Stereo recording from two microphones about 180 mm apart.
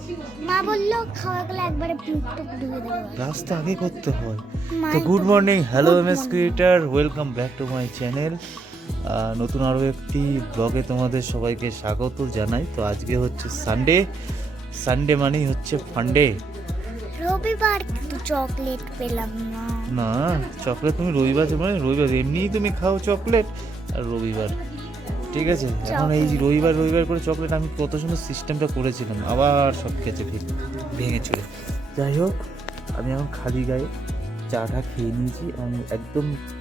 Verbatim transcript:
মা বললো খাওয়া গেলে একবারে পিঠটা ঢুকে দেবে, রাস্তা আগে করতে হয়। তো good morning, hello M S creator, welcome back to my channel. নতুন আরও একটি ব্লগে তোমাদের সবাইকে স্বাগত জানাই। তো আজকে হচ্ছে সানডে, সানডে মানেই হচ্ছে ফান্ডে। রবিবার কিন্তু চকলেট পেলাম না। না চকলেট তুমি রবিবার মানে রবিবার এমনিই তুমি খাও চকলেট, আর রবিবার ঠিক আছে। এখন এই রবিবার রবিবার করে চকলেট আমি কত সুন্দর সিস্টেমটা করেছিলাম, আবার সব কেচে ভেঙেছিল। যাই হোক, আমি এখন খালি গায়ে চাটা খেয়ে নিয়েছি, আমি একদম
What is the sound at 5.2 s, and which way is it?
Speech, 15° right (ahead or behind).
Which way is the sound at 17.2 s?
10° left (ahead or behind).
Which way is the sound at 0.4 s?
Centre (ahead or behind).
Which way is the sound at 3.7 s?
10° right (ahead or behind).